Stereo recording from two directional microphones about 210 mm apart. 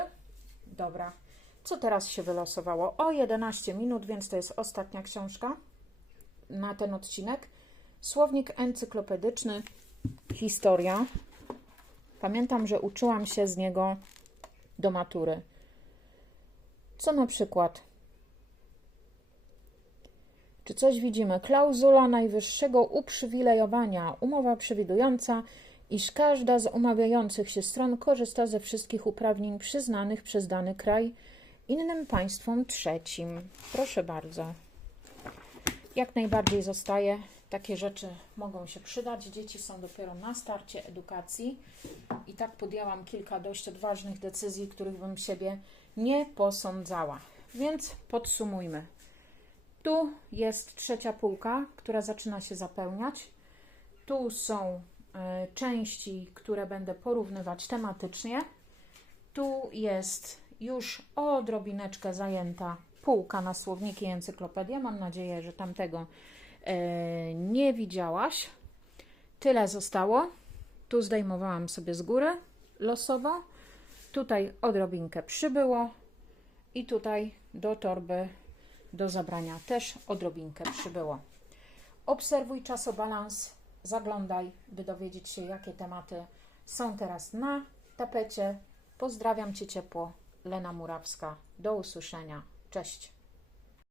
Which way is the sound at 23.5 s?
20° right (ahead or behind).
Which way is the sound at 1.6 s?
25° right (ahead or behind).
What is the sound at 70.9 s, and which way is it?
A woman's voice, centre (ahead or behind).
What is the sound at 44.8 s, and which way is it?
Speech, 15° right (ahead or behind).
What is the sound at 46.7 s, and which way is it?
Speech, 5° right (ahead or behind).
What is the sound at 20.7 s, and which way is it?
A woman's voice, 20° right (ahead or behind).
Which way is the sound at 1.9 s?
10° right (ahead or behind).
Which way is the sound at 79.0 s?
30° right (ahead or behind).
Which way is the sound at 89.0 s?
5° right (ahead or behind).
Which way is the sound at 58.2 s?
10° left (ahead or behind).